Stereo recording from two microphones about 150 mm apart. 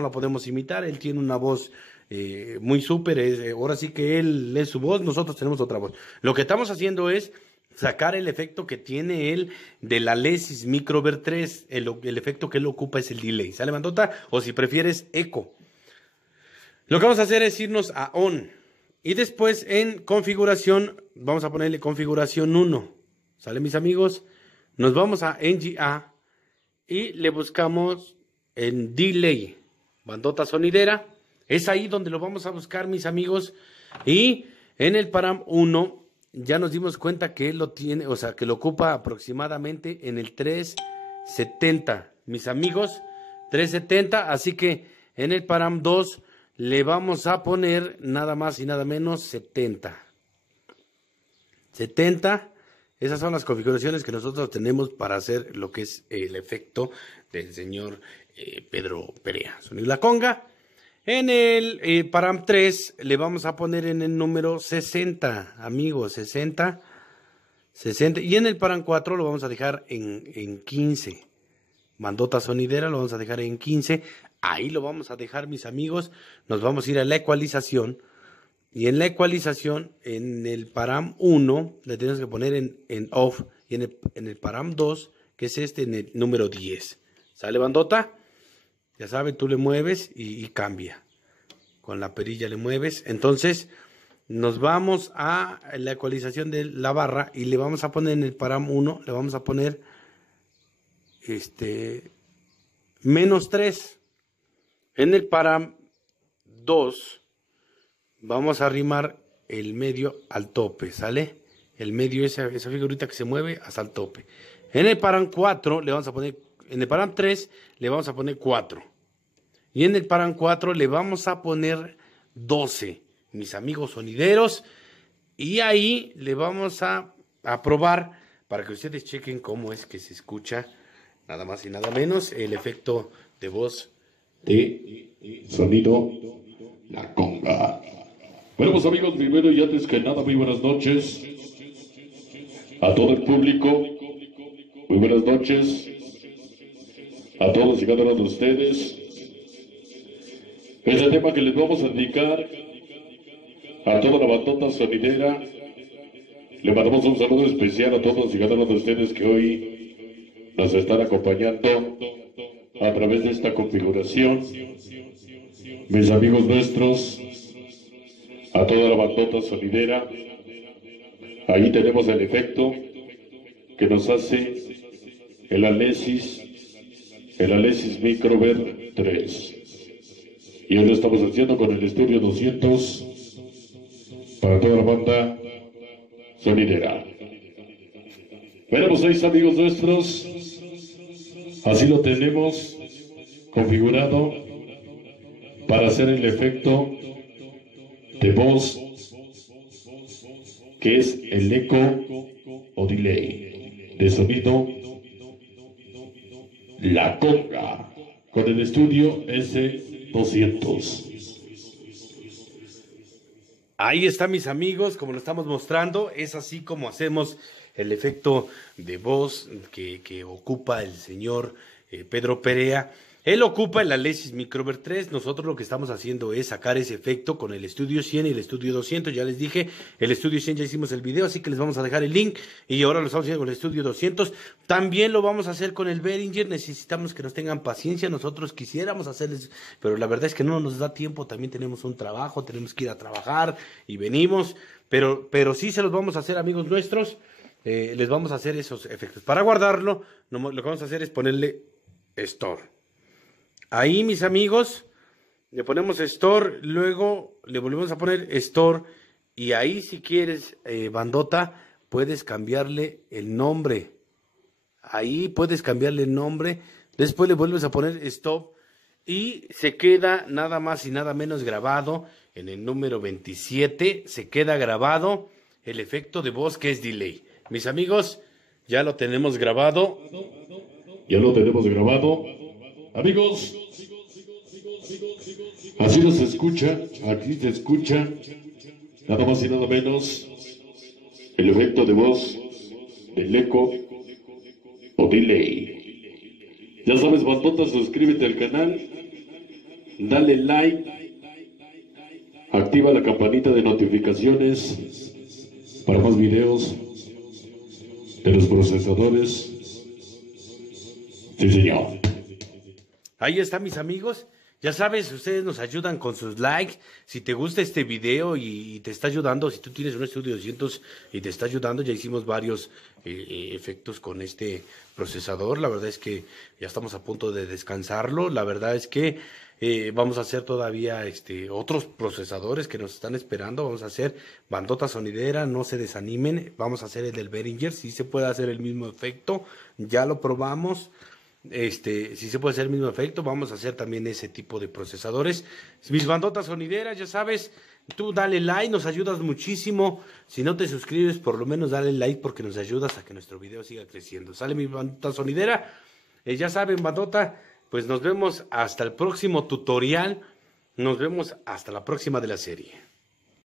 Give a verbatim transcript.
lo podemos imitar, él tiene una voz eh, muy súper, eh, ahora sí que él es su voz, nosotros tenemos otra voz. Lo que estamos haciendo es sacar el efecto que tiene él de la Alesis Microver tres, el, el efecto que él ocupa es el delay, ¿sale, bandota? O si prefieres, eco. Lo que vamos a hacer es irnos a on, y después en configuración, vamos a ponerle configuración uno, ¿sale, mis amigos? Nos vamos a N G A y le buscamos en delay, bandota sonidera, es ahí donde lo vamos a buscar, mis amigos, y en el param uno ya nos dimos cuenta que él lo tiene, o sea, que lo ocupa aproximadamente en el tres setenta, mis amigos, tres setenta, así que en el param dos le vamos a poner nada más y nada menos setenta. setenta, esas son las configuraciones que nosotros tenemos para hacer lo que es el efecto del señor eh, Pedro Perea. Sonido La Conga. En el eh, param tres le vamos a poner en el número sesenta, amigos, sesenta, sesenta. Y en el param cuatro lo vamos a dejar en, en quince. Bandota sonidera lo vamos a dejar en quince. Ahí lo vamos a dejar, mis amigos. Nos vamos a ir a la ecualización. Y en la ecualización, en el param uno, le tenemos que poner en, en off. Y en el, en el param dos, que es este, en el número diez. ¿Sale, bandota? Ya sabes, tú le mueves y, y cambia. Con la perilla le mueves. Entonces, nos vamos a la ecualización de la barra y le vamos a poner en el param uno, le vamos a poner este menos tres. En el param dos, vamos a arrimar el medio al tope, ¿sale? El medio, esa, esa figurita que se mueve hasta el tope. En el param cuatro, le vamos a poner, en el param tres, le vamos a poner cuatro. Y en el param cuatro le vamos a poner doce, mis amigos sonideros. Y ahí le vamos a, a probar para que ustedes chequen cómo es que se escucha, nada más y nada menos, el efecto de voz de Sonido La Conga. Bueno, pues amigos, primero y antes que nada, muy buenas noches a todo el público. Muy buenas noches a todos y cada uno de ustedes. Este tema que les vamos a dedicar a toda la bandota sonidera. Le mandamos un saludo especial a todos y cada uno de ustedes que hoy nos están acompañando a través de esta configuración. Mis amigos nuestros, a toda la bandota sonidera. Ahí tenemos el efecto que nos hace el Alesis, el Alesis Microver tres. Y hoy lo estamos haciendo con el Estudio doscientos para toda la banda sonidera. Bueno, pues seis amigos nuestros, así lo tenemos configurado para hacer el efecto de voz que es el eco o delay de sonido La Conga con el estudio ese doscientos. Ahí está, mis amigos, como lo estamos mostrando, es así como hacemos el efecto de voz que, que ocupa el señor eh, Pedro Perea. Él ocupa el Alesis Microver tres, nosotros lo que estamos haciendo es sacar ese efecto con el Estudio cien y el Estudio doscientos, ya les dije, el Estudio cien ya hicimos el video, así que les vamos a dejar el link, y ahora lo estamos haciendo con el Estudio doscientos, también lo vamos a hacer con el Behringer, necesitamos que nos tengan paciencia, nosotros quisiéramos hacerles, pero la verdad es que no nos da tiempo, también tenemos un trabajo, tenemos que ir a trabajar, y venimos, pero, pero sí se los vamos a hacer, amigos nuestros, eh, les vamos a hacer esos efectos. Para guardarlo, no, lo que vamos a hacer es ponerle Store. Ahí, mis amigos, le ponemos Store, luego le volvemos a poner Store, y ahí si quieres, eh, bandota, puedes cambiarle el nombre. Ahí puedes cambiarle el nombre, después le vuelves a poner Stop, y se queda nada más y nada menos grabado en el número veintisiete, se queda grabado el efecto de voz que es delay. Mis amigos, ya lo tenemos grabado. Ya lo tenemos grabado. Amigos, así nos escucha, aquí se escucha, nada más y nada menos, el efecto de voz, el eco o delay. Ya sabes, bandota, suscríbete al canal, dale like, activa la campanita de notificaciones para más videos de los procesadores. Sí, señor. Ahí está, mis amigos, ya sabes, ustedes nos ayudan con sus likes, si te gusta este video y, y te está ayudando, si tú tienes un Estudio doscientos y te está ayudando, ya hicimos varios eh, efectos con este procesador, la verdad es que ya estamos a punto de descansarlo, la verdad es que eh, vamos a hacer todavía este otros procesadores que nos están esperando, vamos a hacer bandota sonidera, no se desanimen, vamos a hacer el del Behringer, sí se puede hacer el mismo efecto, ya lo probamos. Este, si se puede hacer el mismo efecto, vamos a hacer también ese tipo de procesadores. Mis bandotas sonideras, ya sabes, tú dale like, nos ayudas muchísimo. Si no te suscribes, por lo menos dale like porque nos ayudas a que nuestro video siga creciendo. Sale mi bandota sonidera, eh, ya saben, bandota, pues nos vemos hasta el próximo tutorial, nos vemos hasta la próxima de la serie.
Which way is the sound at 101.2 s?
15° left (ahead or behind).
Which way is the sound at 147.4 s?
50° right (ahead or behind).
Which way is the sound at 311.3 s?
50° right (ahead or behind).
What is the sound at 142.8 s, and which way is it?
A man's voice, 50° right (ahead or behind).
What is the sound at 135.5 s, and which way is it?
Speech, 45° right (ahead or behind).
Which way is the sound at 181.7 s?
50° right (ahead or behind).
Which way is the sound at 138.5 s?
50° right (ahead or behind).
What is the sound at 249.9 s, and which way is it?
A man's voice, 5° left (ahead or behind).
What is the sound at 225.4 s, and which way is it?
A man's voice, 15° right (ahead or behind).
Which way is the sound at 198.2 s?
50° right (ahead or behind).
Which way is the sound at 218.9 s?
5° left (ahead or behind).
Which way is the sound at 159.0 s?
50° right (ahead or behind).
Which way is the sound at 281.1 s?
50° right (ahead or behind).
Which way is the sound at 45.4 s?
10° left (ahead or behind).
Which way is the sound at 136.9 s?
50° right (ahead or behind).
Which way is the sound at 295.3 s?
50° right (ahead or behind).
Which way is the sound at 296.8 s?
50° right (ahead or behind).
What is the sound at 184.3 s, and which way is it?
A man's voice, 50° right (ahead or behind).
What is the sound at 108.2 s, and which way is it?
Speech, 10° left (ahead or behind).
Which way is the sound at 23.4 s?
10° left (ahead or behind).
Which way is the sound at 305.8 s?
50° right (ahead or behind).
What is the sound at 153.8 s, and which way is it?
A man's voice, 50° right (ahead or behind).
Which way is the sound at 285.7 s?
50° right (ahead or behind).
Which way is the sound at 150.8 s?
50° right (ahead or behind).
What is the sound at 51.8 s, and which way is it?
A man's voice, 15° left (ahead or behind).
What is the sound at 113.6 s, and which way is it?
Speech, 5° left (ahead or behind).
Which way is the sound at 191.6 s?
50° right (ahead or behind).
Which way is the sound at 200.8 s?
50° right (ahead or behind).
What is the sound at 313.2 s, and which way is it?
A man's voice, 5° right (ahead or behind).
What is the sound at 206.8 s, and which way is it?
A man's voice, 50° right (ahead or behind).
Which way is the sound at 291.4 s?
50° right (ahead or behind).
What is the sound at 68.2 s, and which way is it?
A man's voice, 10° left (ahead or behind).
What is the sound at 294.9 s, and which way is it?
A man's voice, 55° right (ahead or behind).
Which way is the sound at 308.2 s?
55° right (ahead or behind).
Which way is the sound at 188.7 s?
50° right (ahead or behind).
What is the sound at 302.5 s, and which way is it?
A man's voice, 50° right (ahead or behind).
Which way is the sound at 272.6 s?
Centre (ahead or behind).